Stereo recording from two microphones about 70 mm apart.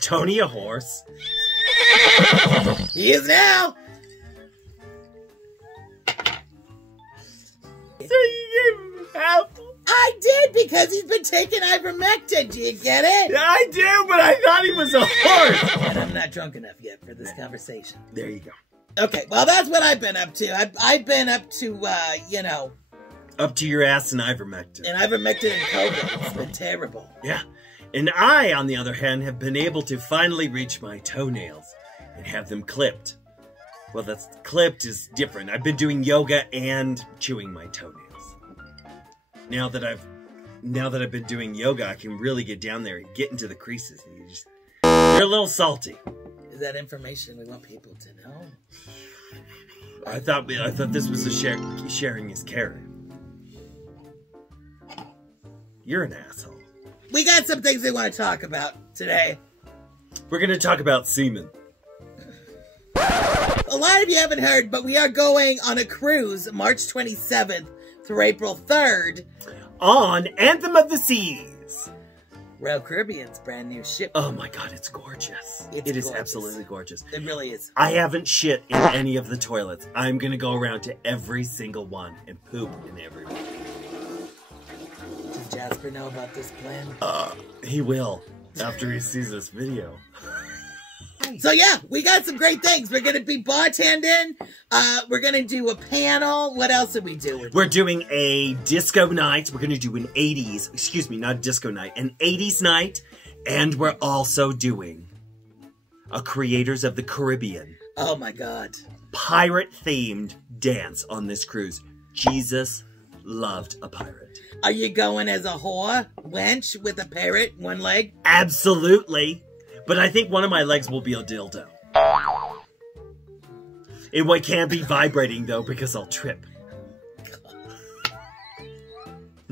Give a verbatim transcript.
Tony a horse? He is now! So you gave him apple? I did, because he's been taking ivermectin. Do you get it? Yeah, I do, but I thought he was a horse. And I'm not drunk enough yet for this conversation. There you go. Okay, well, that's what I've been up to. I've, I've been up to, uh, you know... Up to your ass in ivermectin. And ivermectin and COVID. It's been terrible. Yeah. And I, on the other hand, have been able to finally reach my toenails and have them clipped. Well, that's clipped is different. I've been doing yoga and chewing my toenails. Now that I've now that I've been doing yoga, I can really get down there and get into the creases. And you just you're a little salty. Is that information we want people to know? I thought I thought this was a share, sharing is caring. You're an asshole. We got some things we want to talk about today. We're going to talk about semen. A lot of you haven't heard, but we are going on a cruise March twenty-seventh through April third. On Anthem of the Seas. Royal Caribbean's brand new ship. Oh my god, it's gorgeous. It's it is gorgeous. Absolutely gorgeous. It really is. I haven't shit in any of the toilets. I'm going to go around to every single one and poop in every one. Does Jasper know about this plan? Uh, he will after he sees this video. So yeah, we got some great things. We're going to be bartending. Uh, we're going to do a panel. What else are we doing? We're doing a disco night. We're going to do an eighties, excuse me, not a disco night, an eighties night. And we're also doing a Creators of the Caribbean. Oh my God. Pirate-themed dance on this cruise. Jesus loved a pirate. Are you going as a whore, wench, with a parrot, one leg? Absolutely. But I think one of my legs will be a dildo. It can't be vibrating, though, because I'll trip.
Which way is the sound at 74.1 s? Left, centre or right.
Centre.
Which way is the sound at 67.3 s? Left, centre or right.
Left.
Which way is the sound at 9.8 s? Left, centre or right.
Left.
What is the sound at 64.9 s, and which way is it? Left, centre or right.
A man's voice, left.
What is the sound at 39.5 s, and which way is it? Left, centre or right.
Speech, centre.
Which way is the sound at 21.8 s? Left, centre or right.
Left.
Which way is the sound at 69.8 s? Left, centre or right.
Right.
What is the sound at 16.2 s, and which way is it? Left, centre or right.
Speech, left.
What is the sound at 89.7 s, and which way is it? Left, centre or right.
Music, centre.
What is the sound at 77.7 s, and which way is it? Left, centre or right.
Speech, centre.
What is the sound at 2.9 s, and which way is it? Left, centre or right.
Speech, left.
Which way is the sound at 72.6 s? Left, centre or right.
Left.